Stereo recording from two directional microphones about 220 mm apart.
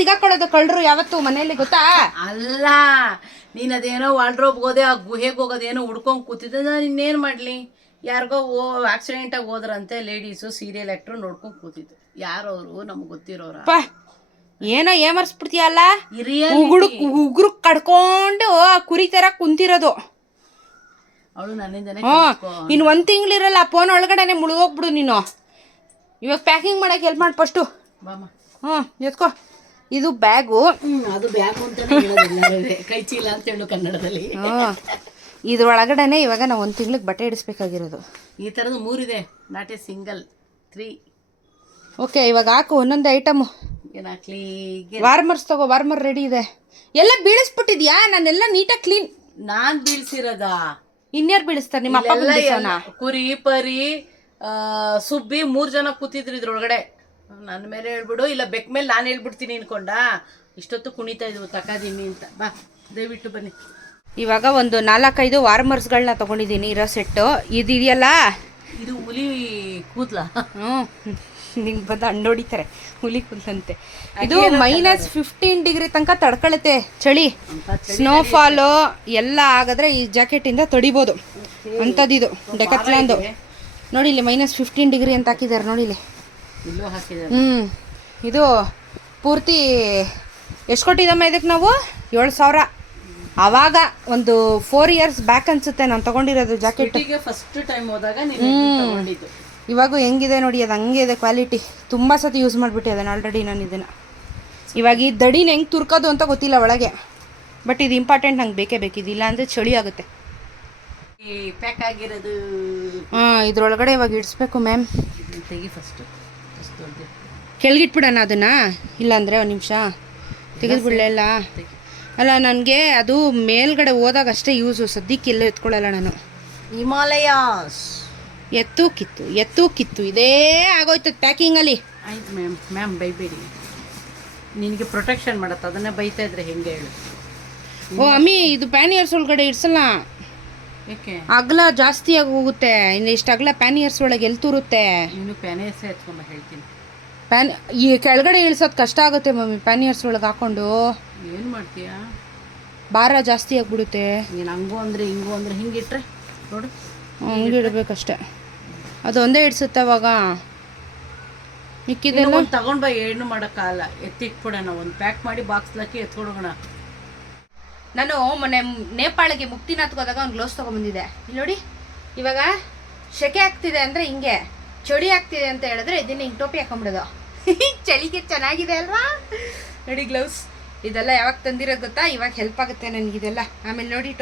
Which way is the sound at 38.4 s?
30° left (ahead or behind).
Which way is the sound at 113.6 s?
15° right (ahead or behind).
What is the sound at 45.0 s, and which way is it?
A woman's voice, 15° right (ahead or behind).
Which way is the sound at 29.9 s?
15° right (ahead or behind).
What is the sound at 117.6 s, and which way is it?
A woman's voice, 30° right (ahead or behind).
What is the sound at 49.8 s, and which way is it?
Speech, centre (ahead or behind).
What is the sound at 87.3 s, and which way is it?
Speech, 15° right (ahead or behind).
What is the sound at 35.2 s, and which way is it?
A woman's voice, 10° right (ahead or behind).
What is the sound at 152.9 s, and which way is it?
A woman's voice, 20° right (ahead or behind).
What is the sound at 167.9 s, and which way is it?
A woman's voice, centre (ahead or behind).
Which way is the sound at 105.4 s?
30° right (ahead or behind).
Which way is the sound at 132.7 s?
Centre (ahead or behind).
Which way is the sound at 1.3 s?
30° right (ahead or behind).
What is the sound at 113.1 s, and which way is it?
Speech, 30° right (ahead or behind).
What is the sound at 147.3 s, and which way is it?
A woman's voice, 15° right (ahead or behind).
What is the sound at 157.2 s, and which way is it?
A woman's voice, 25° right (ahead or behind).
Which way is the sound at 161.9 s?
25° right (ahead or behind).